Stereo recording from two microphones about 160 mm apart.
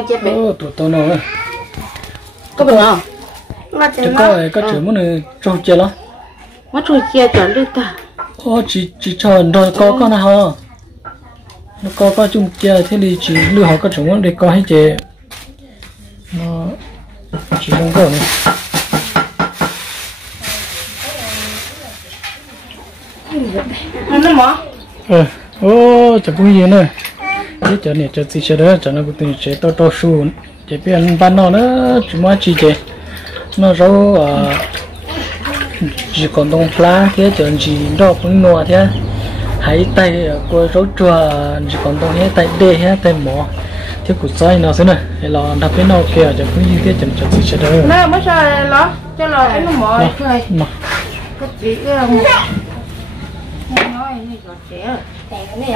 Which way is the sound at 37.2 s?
Centre (ahead or behind).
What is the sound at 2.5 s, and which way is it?
Speech, 25° left (ahead or behind).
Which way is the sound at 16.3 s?
5° left (ahead or behind).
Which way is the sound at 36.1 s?
Centre (ahead or behind).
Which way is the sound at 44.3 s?
Centre (ahead or behind).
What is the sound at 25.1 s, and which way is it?
Speech, centre (ahead or behind).